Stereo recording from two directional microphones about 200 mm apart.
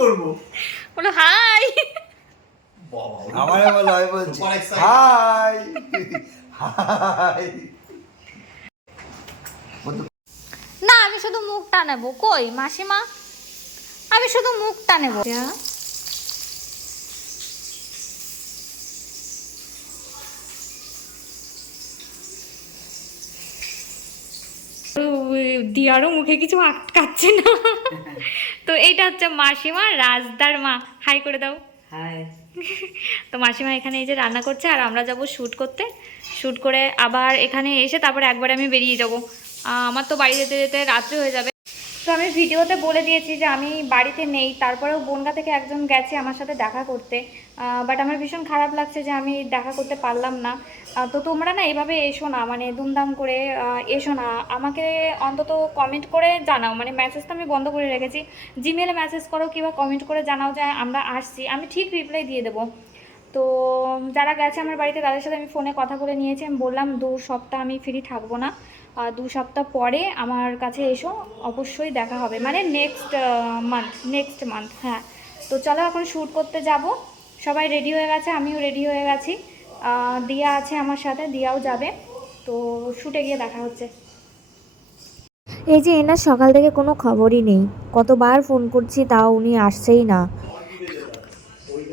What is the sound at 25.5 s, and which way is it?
Speech, 30° left (ahead or behind).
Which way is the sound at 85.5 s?
15° right (ahead or behind).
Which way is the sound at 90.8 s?
25° left (ahead or behind).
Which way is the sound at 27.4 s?
20° left (ahead or behind).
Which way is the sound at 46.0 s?
10° left (ahead or behind).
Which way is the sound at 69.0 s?
10° left (ahead or behind).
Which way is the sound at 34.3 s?
25° right (ahead or behind).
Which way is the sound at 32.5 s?
5° left (ahead or behind).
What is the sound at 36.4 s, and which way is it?
A woman's voice, 10° left (ahead or behind).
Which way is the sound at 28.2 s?
10° left (ahead or behind).